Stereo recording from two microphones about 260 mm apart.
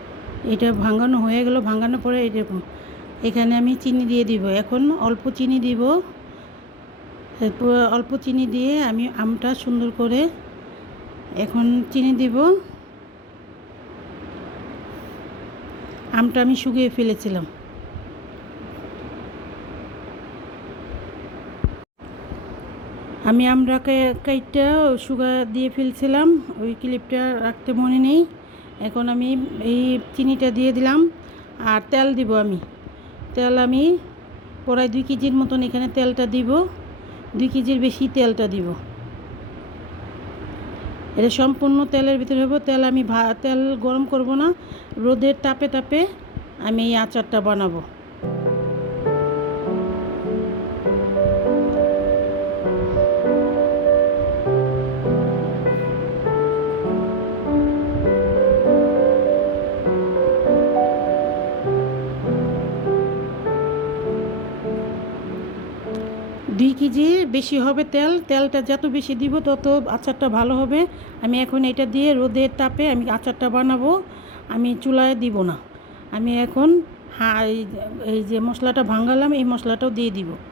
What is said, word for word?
এটা ভাঙানো হয়ে গেল। ভাঙানোর পরে এরকম এখানে আমি চিনি দিয়ে দিব। এখন অল্প চিনি দিব। এরপর অল্প চিনি দিয়ে আমি আমটা সুন্দর করে এখন চিনি দিব। আমটা আমি শুকিয়ে ফেলেছিলাম। আমি আমরা কাইটটা সুগা দিয়ে ফেলছিলাম, ওই ক্লিপটা রাখতে মনে নেই। এখন আমি এই চিনিটা দিয়ে দিলাম আর তেল দিব। আমি তেল আমি প্রায় দুই কেজির মতন এখানে তেলটা দিব। দুই কেজির বেশি তেলটা দিব। এটা সম্পূর্ণ তেলের ভিতরে হবে। তেল আমি ভা তেল গরম করব না, রোদের তাপে তাপে আমি এই আচারটা বানাবো। দুই কেজি বেশি হবে তেল। তেলটা যত বেশি দিব তত আচারটা ভালো হবে। আমি এখন এটা দিয়ে রোদের তাপে আমি আচারটা বানাবো। আমি চুলায় দিব না। আমি এখন হ্যাঁ এই যে মশলাটা ভাঙালাম এই মশলাটাও দিয়ে দিব।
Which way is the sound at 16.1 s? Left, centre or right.
Right.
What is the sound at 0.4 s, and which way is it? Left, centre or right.
Speech, right.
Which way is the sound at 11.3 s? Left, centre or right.
Right.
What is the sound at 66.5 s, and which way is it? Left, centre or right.
A woman's voice, right.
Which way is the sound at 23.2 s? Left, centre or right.
Right.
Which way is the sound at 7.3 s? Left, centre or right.
Right.